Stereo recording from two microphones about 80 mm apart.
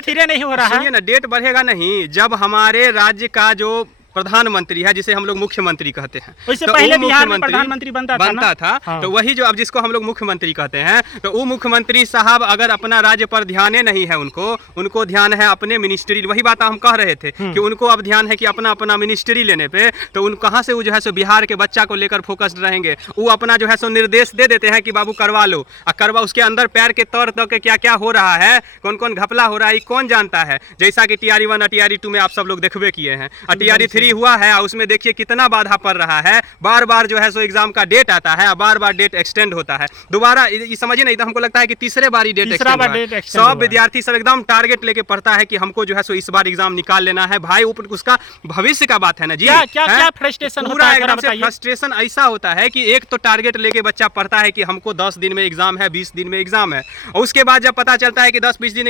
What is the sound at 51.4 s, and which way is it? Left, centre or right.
A man's voice, right.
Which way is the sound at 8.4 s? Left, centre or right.
Right.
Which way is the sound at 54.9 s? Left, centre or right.
Right.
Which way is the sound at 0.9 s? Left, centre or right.
Right.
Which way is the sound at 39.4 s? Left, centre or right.
Right.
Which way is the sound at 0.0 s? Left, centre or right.
Centre.